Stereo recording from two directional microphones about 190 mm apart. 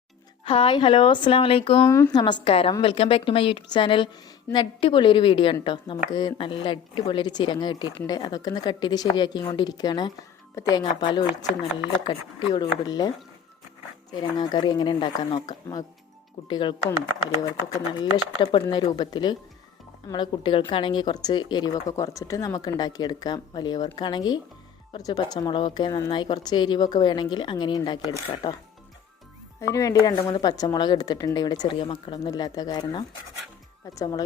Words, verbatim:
Hi hello അസ്സലാമു അലൈക്കും നമസ്കാരം. Welcome back to my YouTube channel. ഇന്ന് അടിപൊളിയൊരു വീഡിയോ ആണ് കേട്ടോ. നമുക്ക് നല്ല അടിപൊളിയൊരു ചിരങ്ങ കിട്ടിയിട്ടുണ്ട്. അതൊക്കെ ഒന്ന് കട്ട് ചെയ്ത് ശരിയാക്കിക്കൊണ്ടിരിക്കുകയാണ്. അപ്പോൾ തേങ്ങാപ്പാൽ ഒഴിച്ച് നല്ല കട്ടിയോടുകൂടിയുള്ള ചിരങ്ങ കറി എങ്ങനെ ഉണ്ടാക്കാൻ നോക്കാം. കുട്ടികൾക്കും വലിയവർക്കൊക്കെ നല്ല ഇഷ്ടപ്പെടുന്ന രൂപത്തിൽ നമ്മൾ കുട്ടികൾക്കാണെങ്കിൽ കുറച്ച് എരിവൊക്കെ കുറച്ചിട്ട് നമുക്ക് ഉണ്ടാക്കിയെടുക്കാം. വലിയവർക്കാണെങ്കിൽ കുറച്ച് പച്ചമുളകൊക്കെ നന്നായി കുറച്ച് എരിവൊക്കെ വേണമെങ്കിൽ അങ്ങനെ ഉണ്ടാക്കിയെടുക്കാം കേട്ടോ. അതിന് വേണ്ടി രണ്ട് മൂന്ന് പച്ചമുളക് എടുത്തിട്ടുണ്ട്. ഇവിടെ ചെറിയ മക്കളൊന്നും ഇല്ലാത്ത കാരണം പച്ചമുളക്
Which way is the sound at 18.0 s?
25° left (ahead or behind).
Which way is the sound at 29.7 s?
15° left (ahead or behind).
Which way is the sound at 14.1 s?
20° left (ahead or behind).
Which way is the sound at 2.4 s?
30° left (ahead or behind).